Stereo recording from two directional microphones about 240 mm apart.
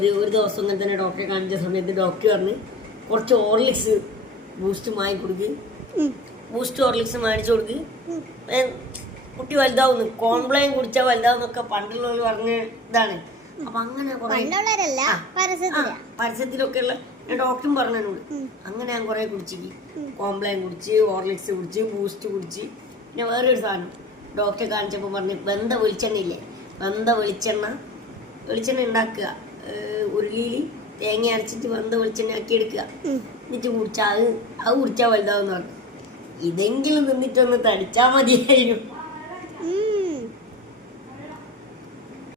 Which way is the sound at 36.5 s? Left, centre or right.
Centre.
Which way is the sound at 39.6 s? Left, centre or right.
Right.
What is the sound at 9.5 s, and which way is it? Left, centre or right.
A child's voice, centre.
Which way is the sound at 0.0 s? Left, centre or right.
Right.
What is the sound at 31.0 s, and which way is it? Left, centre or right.
Speech, centre.